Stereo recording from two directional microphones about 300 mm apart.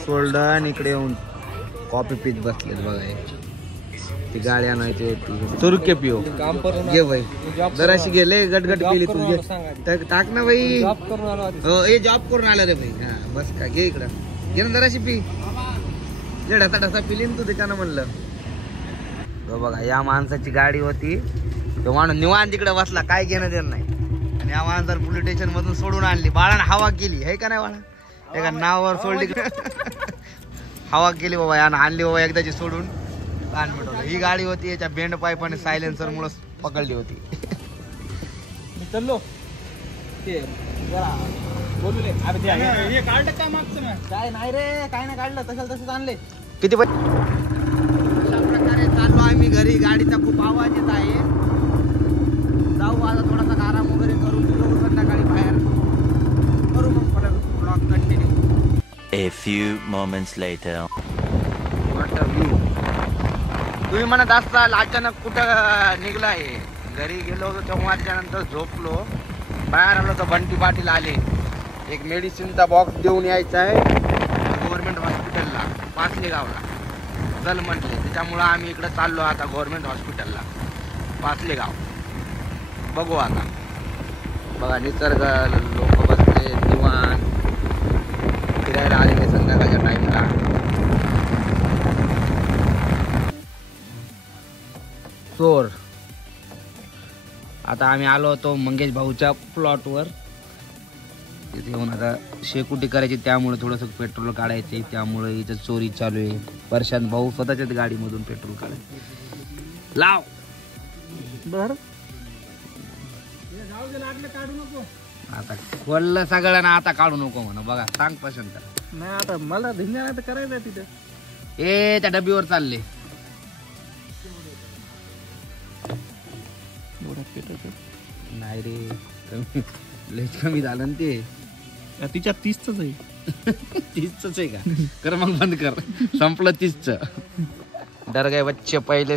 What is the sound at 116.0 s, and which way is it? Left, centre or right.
Speech, centre.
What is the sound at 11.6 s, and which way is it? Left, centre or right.
Speech, centre.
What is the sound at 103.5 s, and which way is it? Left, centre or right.
Speech, left.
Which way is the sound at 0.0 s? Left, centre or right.
Centre.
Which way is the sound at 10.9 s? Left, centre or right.
Centre.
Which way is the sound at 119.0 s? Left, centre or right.
Centre.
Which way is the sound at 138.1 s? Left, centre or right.
Centre.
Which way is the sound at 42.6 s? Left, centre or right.
Right.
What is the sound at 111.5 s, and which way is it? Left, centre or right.
Speech, centre.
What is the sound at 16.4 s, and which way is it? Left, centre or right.
Speech, centre.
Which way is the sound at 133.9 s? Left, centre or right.
Centre.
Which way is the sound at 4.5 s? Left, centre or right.
Centre.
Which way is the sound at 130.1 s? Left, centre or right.
Centre.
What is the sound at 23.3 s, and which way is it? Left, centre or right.
Speech, centre.